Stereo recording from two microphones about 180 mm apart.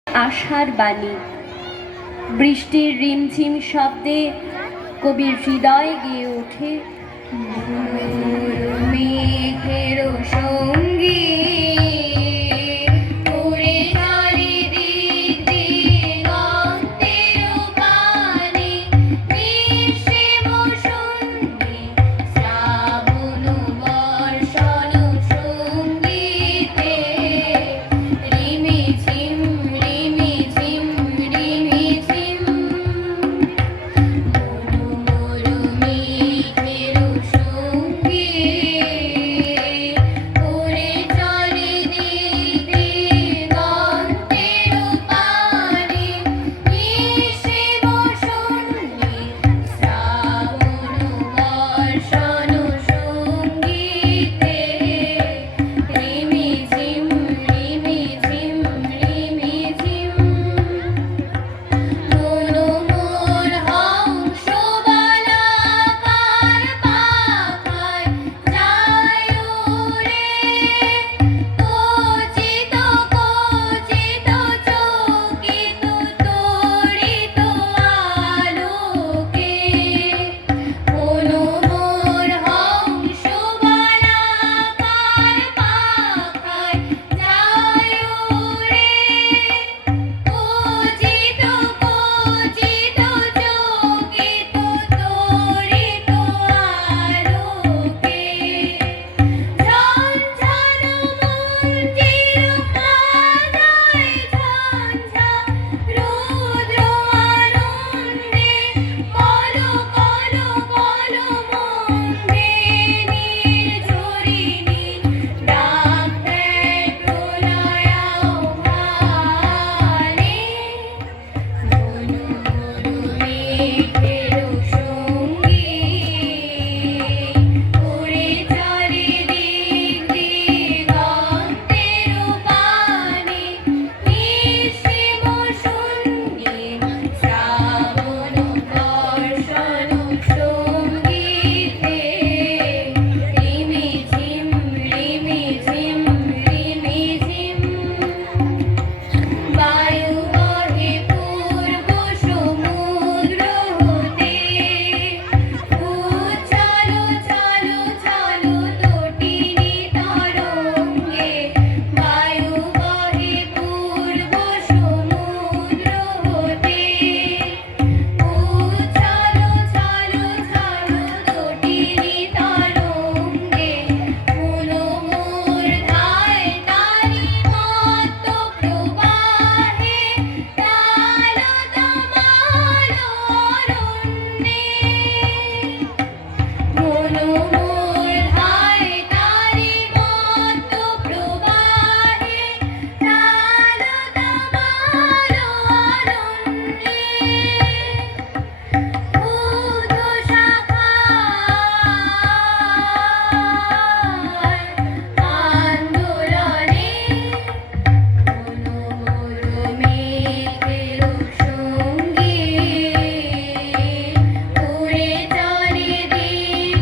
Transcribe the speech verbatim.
আশার বাণী। বৃষ্টির রিমঝিম শব্দে কবির হৃদয় গেয়ে ওঠে মেঘের সঙ্গী।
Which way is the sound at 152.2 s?
35° right (ahead or behind).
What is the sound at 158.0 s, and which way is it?
Music, 35° right (ahead or behind).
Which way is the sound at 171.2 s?
40° right (ahead or behind).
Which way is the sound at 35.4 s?
25° right (ahead or behind).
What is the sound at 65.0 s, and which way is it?
Music, 25° right (ahead or behind).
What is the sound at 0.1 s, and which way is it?
Music, 5° left (ahead or behind).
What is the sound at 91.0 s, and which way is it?
Music, 30° right (ahead or behind).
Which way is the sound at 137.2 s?
30° right (ahead or behind).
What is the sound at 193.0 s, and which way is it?
Music, 40° right (ahead or behind).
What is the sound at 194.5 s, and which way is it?
Music, 40° right (ahead or behind).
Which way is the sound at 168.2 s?
35° right (ahead or behind).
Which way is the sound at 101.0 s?
30° right (ahead or behind).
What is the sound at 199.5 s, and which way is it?
Carnatic music, 35° right (ahead or behind).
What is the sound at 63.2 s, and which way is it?
Music, 25° right (ahead or behind).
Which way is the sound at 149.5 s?
35° right (ahead or behind).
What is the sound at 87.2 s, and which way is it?
Music, 30° right (ahead or behind).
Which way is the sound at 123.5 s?
35° right (ahead or behind).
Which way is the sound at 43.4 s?
25° right (ahead or behind).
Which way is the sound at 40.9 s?
30° right (ahead or behind).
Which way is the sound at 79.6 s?
25° right (ahead or behind).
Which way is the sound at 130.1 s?
35° right (ahead or behind).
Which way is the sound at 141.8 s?
30° right (ahead or behind).